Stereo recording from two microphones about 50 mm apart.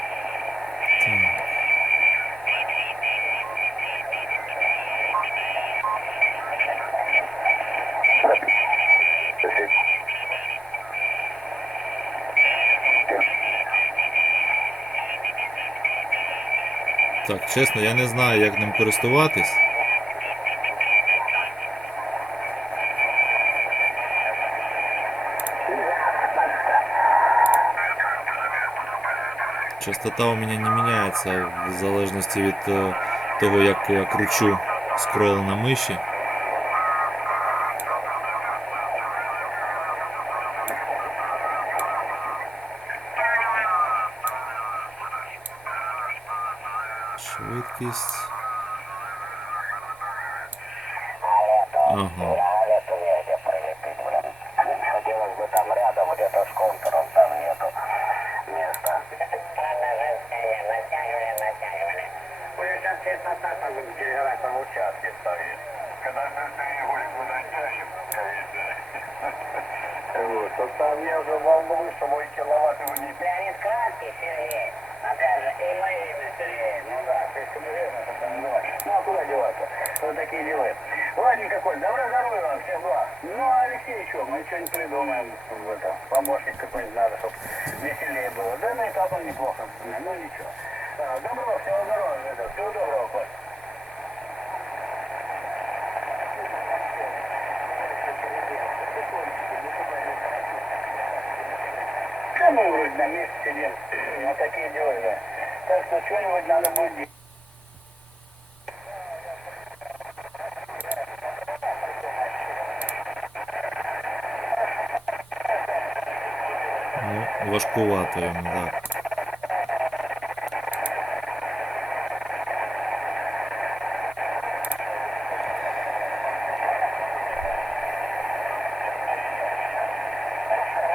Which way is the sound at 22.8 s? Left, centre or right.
Centre.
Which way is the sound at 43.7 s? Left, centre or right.
Centre.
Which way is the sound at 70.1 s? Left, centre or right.
Centre.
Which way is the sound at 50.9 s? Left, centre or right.
Centre.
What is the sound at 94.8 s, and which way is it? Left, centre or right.
Radio, centre.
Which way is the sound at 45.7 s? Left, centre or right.
Centre.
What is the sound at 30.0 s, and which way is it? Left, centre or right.
Speech, centre.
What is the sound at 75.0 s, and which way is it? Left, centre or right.
Speech, centre.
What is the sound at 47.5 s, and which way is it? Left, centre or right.
Speech, centre.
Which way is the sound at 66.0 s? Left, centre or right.
Centre.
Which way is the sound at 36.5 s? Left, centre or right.
Centre.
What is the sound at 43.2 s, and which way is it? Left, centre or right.
Radio, centre.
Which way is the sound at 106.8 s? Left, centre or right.
Centre.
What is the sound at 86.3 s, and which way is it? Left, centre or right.
Speech, centre.